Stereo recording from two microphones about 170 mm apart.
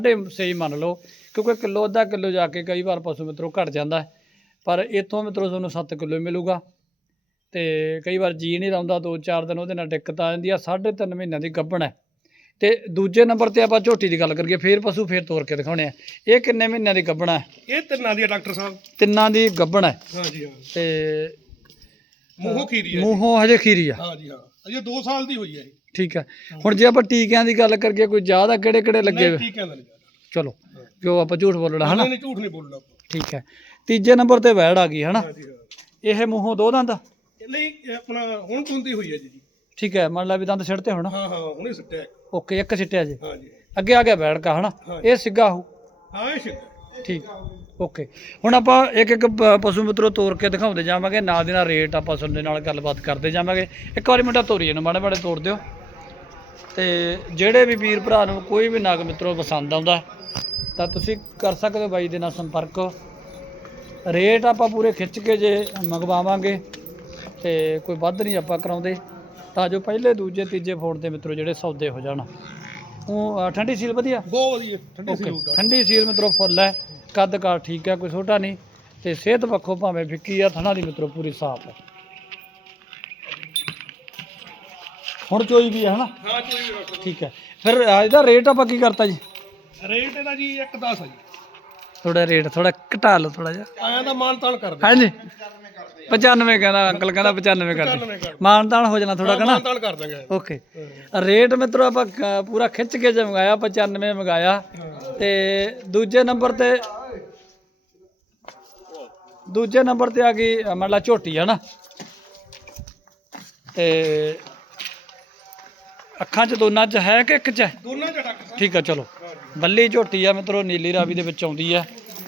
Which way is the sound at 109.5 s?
5° left (ahead or behind).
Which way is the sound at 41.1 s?
90° left.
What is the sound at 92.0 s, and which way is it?
Speech, 20° left (ahead or behind).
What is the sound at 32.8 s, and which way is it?
Speech, centre (ahead or behind).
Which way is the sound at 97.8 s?
20° left (ahead or behind).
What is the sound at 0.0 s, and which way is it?
Speech, centre (ahead or behind).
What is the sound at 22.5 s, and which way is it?
Speech, 90° left.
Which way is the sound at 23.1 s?
25° left (ahead or behind).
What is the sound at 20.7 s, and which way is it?
Speech, 20° left (ahead or behind).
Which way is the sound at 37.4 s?
90° left.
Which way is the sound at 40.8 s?
10° left (ahead or behind).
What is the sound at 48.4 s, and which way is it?
Speech, 15° left (ahead or behind).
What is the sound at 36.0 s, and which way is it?
Speech, 5° left (ahead or behind).